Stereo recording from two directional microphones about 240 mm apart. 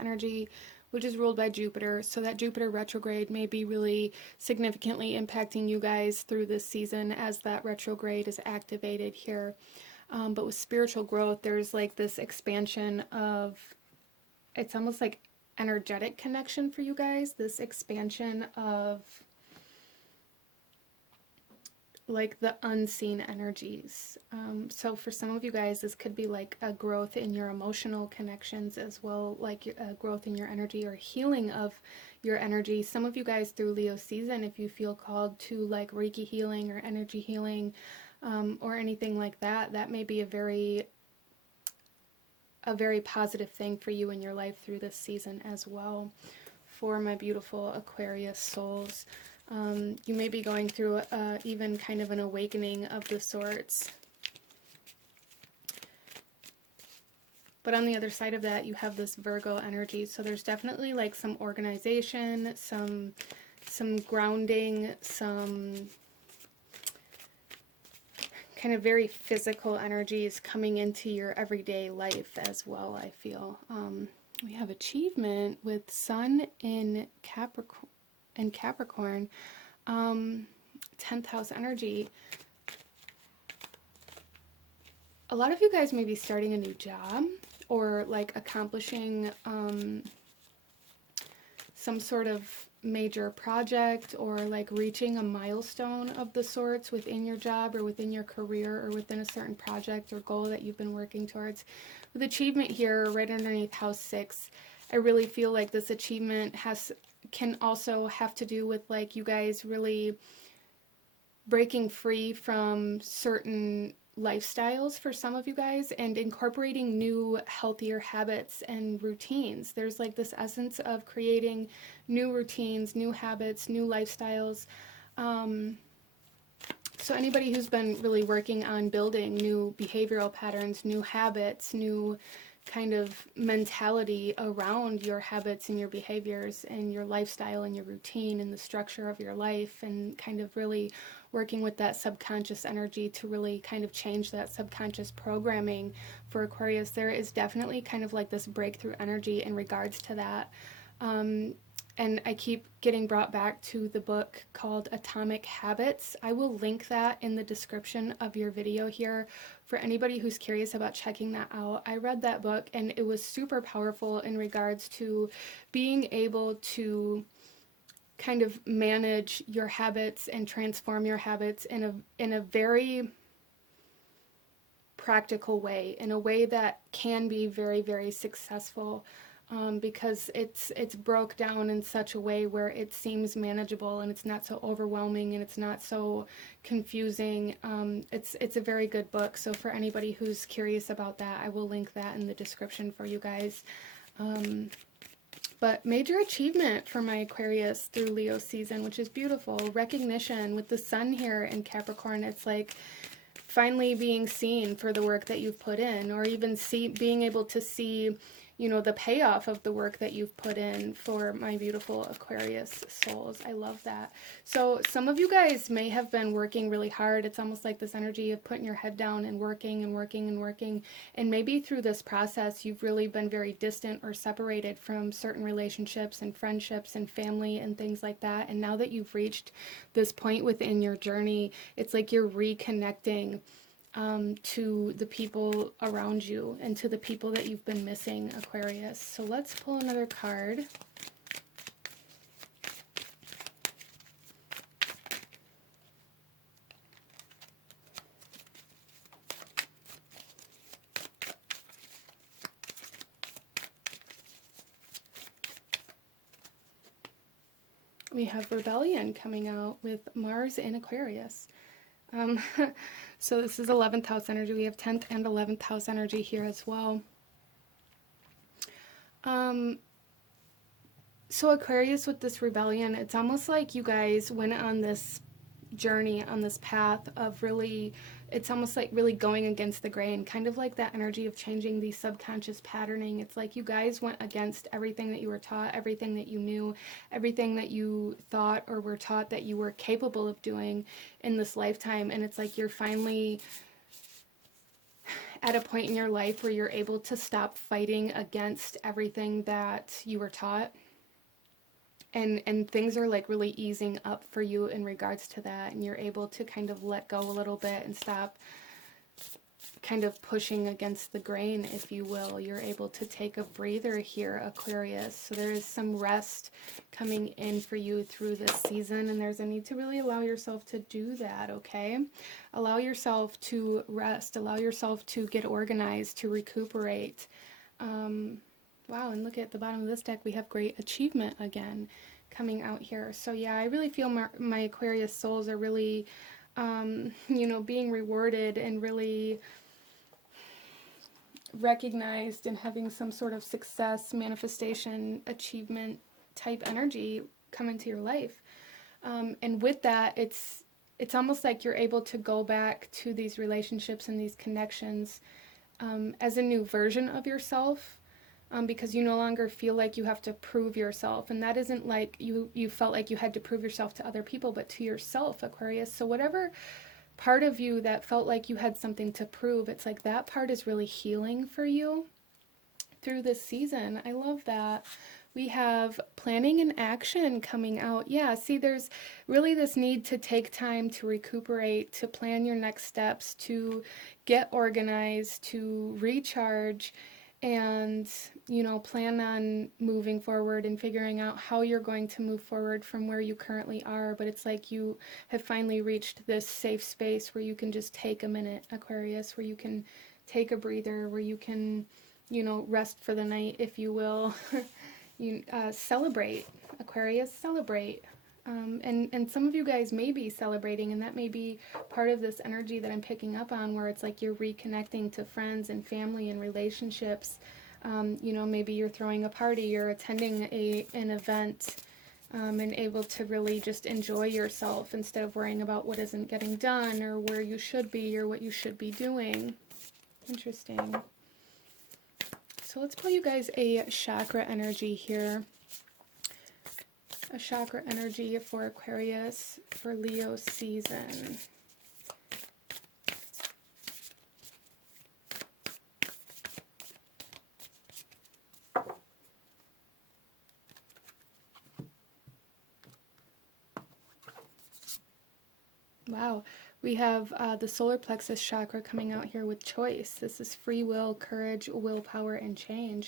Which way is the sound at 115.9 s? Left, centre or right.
Right.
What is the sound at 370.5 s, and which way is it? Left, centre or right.
Speech, right.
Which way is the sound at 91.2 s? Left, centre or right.
Right.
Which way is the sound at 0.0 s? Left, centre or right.
Right.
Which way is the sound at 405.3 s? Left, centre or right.
Right.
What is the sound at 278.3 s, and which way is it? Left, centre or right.
Speech, right.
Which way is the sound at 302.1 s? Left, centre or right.
Right.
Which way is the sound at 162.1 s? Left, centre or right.
Right.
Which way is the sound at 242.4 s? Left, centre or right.
Right.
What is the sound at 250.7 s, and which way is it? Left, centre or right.
Shuffling cards, right.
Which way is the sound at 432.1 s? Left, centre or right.
Right.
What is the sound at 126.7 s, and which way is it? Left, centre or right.
Speech, right.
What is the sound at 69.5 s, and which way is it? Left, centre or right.
Speech, right.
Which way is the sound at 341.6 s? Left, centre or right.
Right.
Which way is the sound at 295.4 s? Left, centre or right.
Right.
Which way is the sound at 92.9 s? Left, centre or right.
Right.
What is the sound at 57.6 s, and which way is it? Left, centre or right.
Speech, right.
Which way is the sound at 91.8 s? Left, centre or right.
Right.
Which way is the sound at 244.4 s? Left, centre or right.
Right.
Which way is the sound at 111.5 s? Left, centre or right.
Right.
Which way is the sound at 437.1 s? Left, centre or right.
Right.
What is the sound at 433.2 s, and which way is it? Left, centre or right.
Speech, right.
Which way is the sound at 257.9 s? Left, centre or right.
Right.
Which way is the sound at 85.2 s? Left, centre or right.
Right.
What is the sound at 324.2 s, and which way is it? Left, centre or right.
Speech, right.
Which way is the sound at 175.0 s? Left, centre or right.
Right.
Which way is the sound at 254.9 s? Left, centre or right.
Right.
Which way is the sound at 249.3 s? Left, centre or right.
Right.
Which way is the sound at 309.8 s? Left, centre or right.
Right.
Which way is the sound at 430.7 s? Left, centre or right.
Right.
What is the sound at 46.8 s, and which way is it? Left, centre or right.
Speech, right.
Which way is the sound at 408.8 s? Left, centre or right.
Right.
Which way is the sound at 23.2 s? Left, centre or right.
Right.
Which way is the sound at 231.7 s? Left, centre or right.
Right.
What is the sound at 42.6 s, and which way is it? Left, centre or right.
Speech, right.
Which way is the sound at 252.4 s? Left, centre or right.
Right.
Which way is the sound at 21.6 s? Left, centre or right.
Right.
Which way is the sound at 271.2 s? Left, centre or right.
Right.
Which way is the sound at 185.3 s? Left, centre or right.
Right.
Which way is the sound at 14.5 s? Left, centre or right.
Right.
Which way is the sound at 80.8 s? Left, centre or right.
Right.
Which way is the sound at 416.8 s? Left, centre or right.
Right.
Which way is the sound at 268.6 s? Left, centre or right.
Right.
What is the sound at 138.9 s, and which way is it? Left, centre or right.
Speech, right.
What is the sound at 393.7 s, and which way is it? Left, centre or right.
Speech, right.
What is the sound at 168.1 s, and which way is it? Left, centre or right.
Speech, right.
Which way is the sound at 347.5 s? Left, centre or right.
Right.